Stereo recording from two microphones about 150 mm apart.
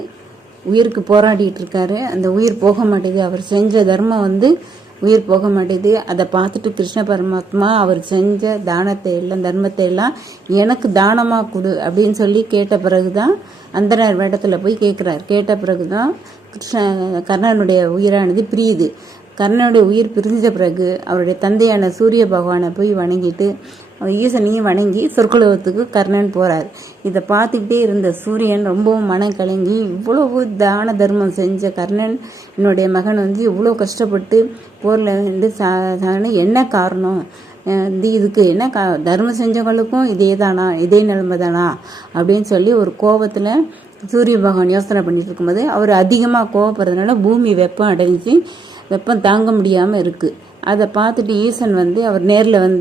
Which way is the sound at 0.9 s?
30° right (ahead or behind).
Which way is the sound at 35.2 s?
20° right (ahead or behind).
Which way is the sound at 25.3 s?
30° right (ahead or behind).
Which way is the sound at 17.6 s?
25° right (ahead or behind).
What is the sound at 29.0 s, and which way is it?
Speech, 25° right (ahead or behind).